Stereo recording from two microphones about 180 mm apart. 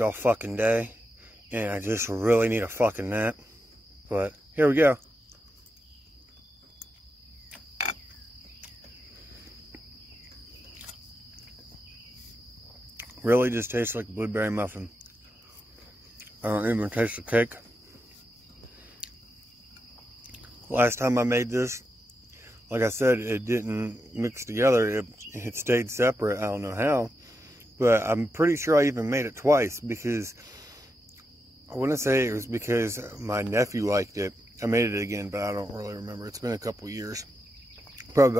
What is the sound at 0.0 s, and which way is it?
Speech, 10° right (ahead or behind).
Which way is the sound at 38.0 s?
20° right (ahead or behind).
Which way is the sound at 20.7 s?
15° right (ahead or behind).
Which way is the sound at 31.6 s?
15° right (ahead or behind).